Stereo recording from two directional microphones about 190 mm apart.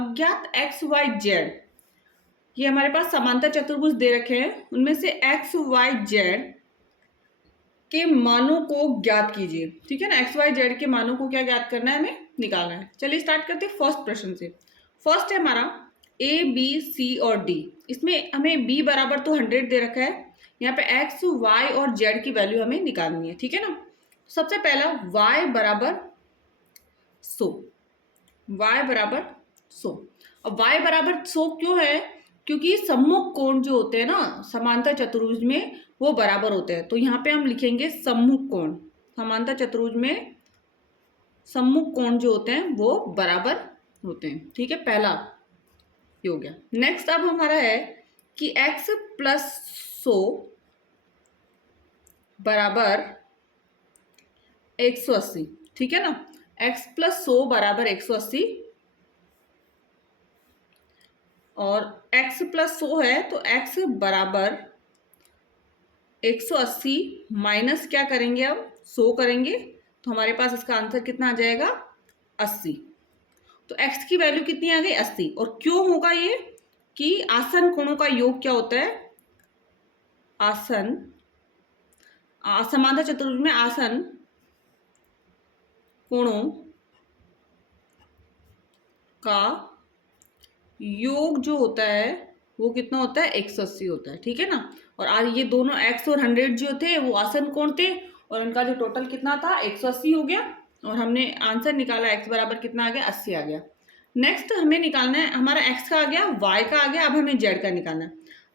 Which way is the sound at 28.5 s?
50° left (ahead or behind).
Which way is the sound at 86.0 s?
55° left (ahead or behind).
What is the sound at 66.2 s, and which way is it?
A woman's voice, 50° left (ahead or behind).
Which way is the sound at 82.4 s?
50° left (ahead or behind).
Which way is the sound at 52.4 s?
55° left (ahead or behind).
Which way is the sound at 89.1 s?
55° left (ahead or behind).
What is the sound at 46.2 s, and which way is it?
A woman's voice, 55° left (ahead or behind).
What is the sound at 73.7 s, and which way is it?
A woman's voice, 45° left (ahead or behind).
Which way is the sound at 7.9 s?
50° left (ahead or behind).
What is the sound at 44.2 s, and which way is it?
A woman's voice, 50° left (ahead or behind).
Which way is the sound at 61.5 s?
55° left (ahead or behind).